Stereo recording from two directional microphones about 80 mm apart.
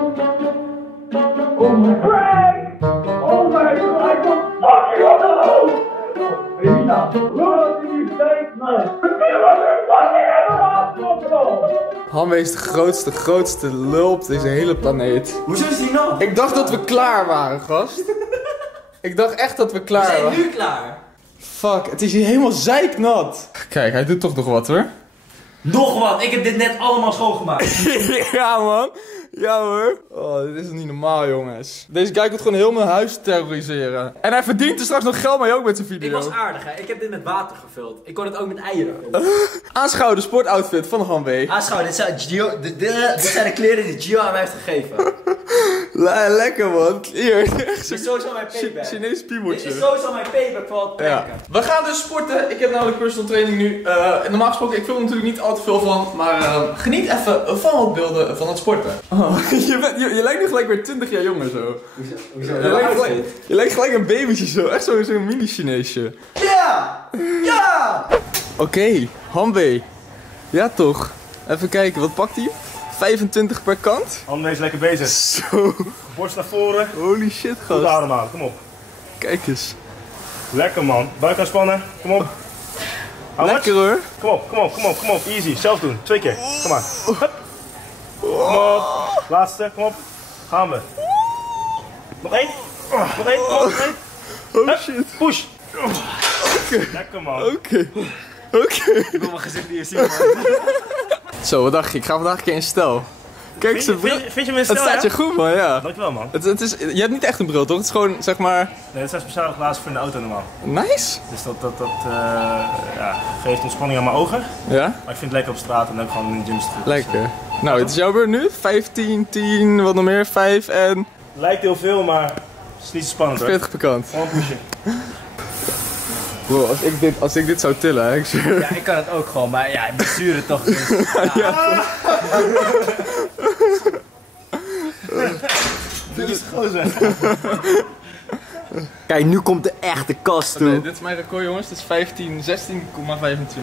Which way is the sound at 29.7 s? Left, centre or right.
Centre.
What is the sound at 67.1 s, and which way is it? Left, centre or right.
Speech, centre.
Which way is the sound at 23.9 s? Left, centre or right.
Centre.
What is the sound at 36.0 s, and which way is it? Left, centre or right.
A man's voice, centre.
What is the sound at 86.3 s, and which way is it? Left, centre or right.
Speech, centre.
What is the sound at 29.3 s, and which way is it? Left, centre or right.
Speech, left.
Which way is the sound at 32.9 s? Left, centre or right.
Centre.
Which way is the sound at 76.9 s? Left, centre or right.
Centre.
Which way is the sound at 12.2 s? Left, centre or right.
Centre.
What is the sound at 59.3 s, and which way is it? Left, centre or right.
Speech, left.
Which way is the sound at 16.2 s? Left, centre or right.
Centre.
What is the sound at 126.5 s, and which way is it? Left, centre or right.
Speech, centre.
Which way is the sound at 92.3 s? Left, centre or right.
Centre.